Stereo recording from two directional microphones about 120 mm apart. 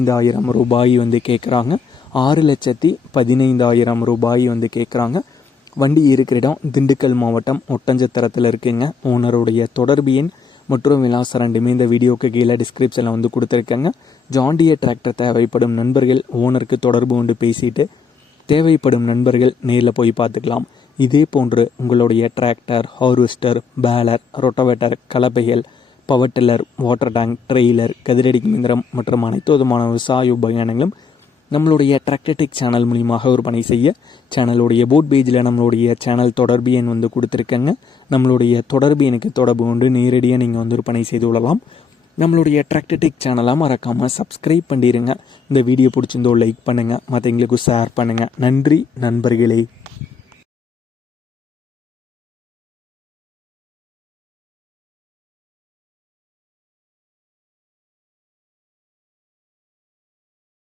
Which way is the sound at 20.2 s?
45° left (ahead or behind).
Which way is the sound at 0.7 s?
50° left (ahead or behind).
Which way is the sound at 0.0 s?
30° left (ahead or behind).